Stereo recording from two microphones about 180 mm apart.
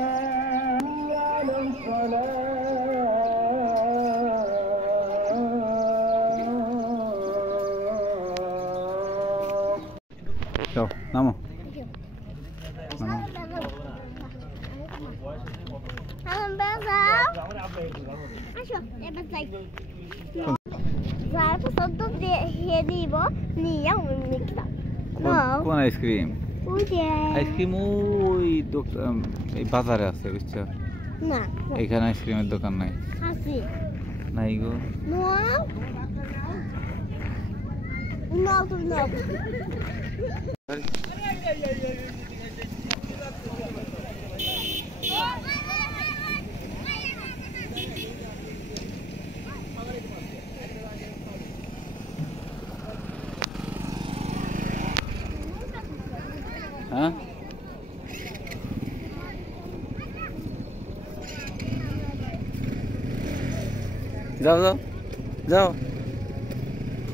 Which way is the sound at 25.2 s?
25° left (ahead or behind).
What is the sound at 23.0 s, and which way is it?
Speech, 40° left (ahead or behind).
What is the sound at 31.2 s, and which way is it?
Speech, 40° left (ahead or behind).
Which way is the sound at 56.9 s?
30° left (ahead or behind).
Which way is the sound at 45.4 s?
25° left (ahead or behind).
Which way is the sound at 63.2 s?
45° right (ahead or behind).